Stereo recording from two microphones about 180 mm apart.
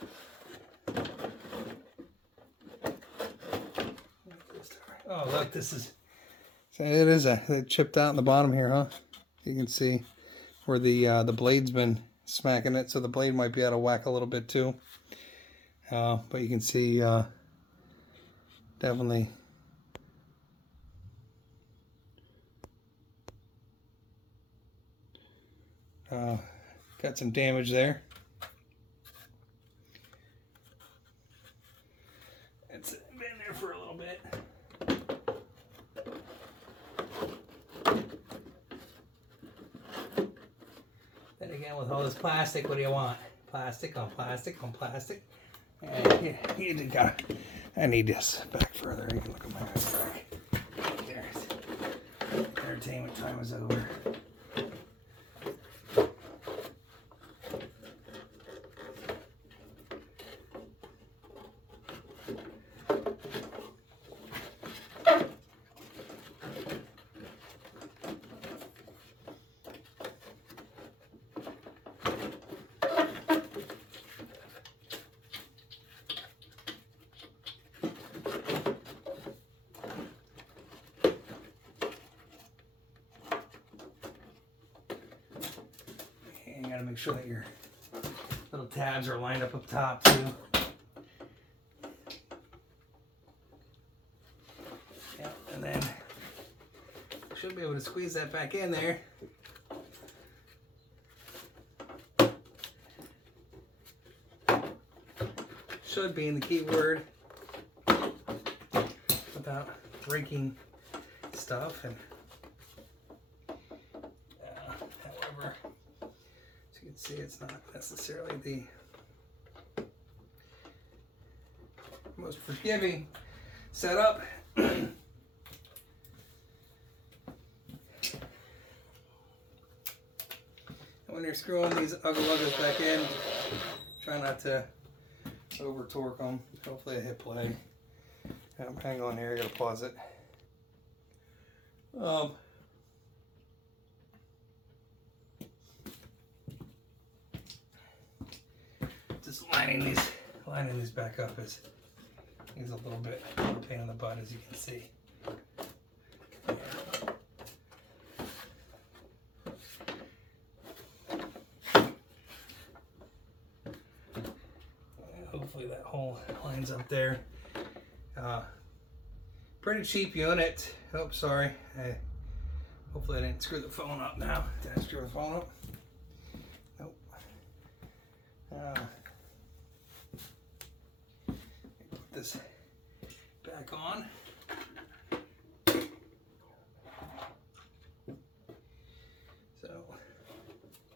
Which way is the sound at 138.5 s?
15° left (ahead or behind).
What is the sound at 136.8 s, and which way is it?
Speech, 25° left (ahead or behind).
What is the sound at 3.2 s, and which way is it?
Wood, centre (ahead or behind).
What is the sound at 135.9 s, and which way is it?
Speech, 10° left (ahead or behind).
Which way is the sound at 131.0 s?
15° left (ahead or behind).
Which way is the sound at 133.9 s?
15° left (ahead or behind).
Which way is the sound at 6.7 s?
30° left (ahead or behind).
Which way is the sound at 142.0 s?
25° left (ahead or behind).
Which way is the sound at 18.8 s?
25° left (ahead or behind).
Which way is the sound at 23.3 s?
20° left (ahead or behind).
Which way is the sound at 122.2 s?
15° left (ahead or behind).